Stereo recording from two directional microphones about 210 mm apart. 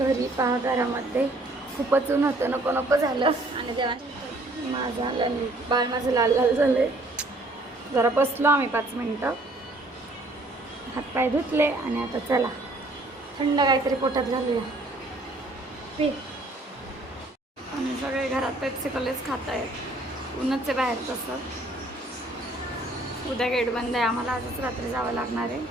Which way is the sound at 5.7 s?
20° right (ahead or behind).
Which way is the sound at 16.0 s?
25° right (ahead or behind).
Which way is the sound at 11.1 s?
10° right (ahead or behind).